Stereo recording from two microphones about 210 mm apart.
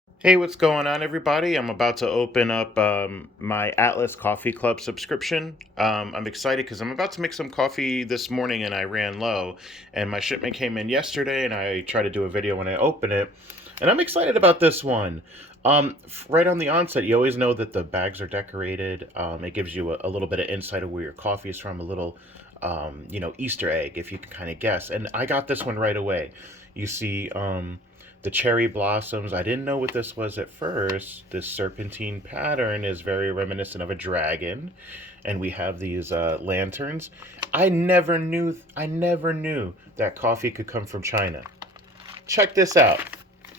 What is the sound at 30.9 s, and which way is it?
Speech, 10° right (ahead or behind).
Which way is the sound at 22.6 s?
10° right (ahead or behind).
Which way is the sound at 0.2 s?
5° right (ahead or behind).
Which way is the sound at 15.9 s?
10° right (ahead or behind).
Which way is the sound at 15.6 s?
30° right (ahead or behind).